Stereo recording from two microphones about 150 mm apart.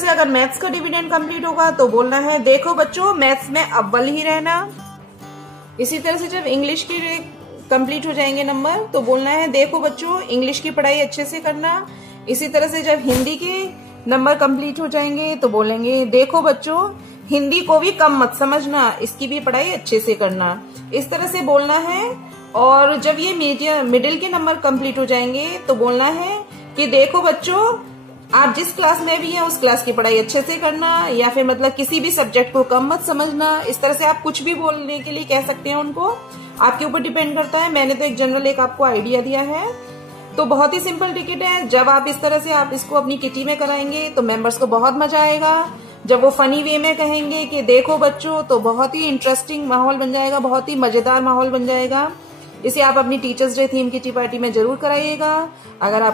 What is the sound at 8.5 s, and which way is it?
A woman's voice, 45° right (ahead or behind).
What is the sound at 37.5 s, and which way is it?
A woman's voice, 30° right (ahead or behind).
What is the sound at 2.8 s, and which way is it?
A woman's voice, 35° right (ahead or behind).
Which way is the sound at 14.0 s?
20° right (ahead or behind).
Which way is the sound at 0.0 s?
20° right (ahead or behind).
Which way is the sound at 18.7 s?
30° right (ahead or behind).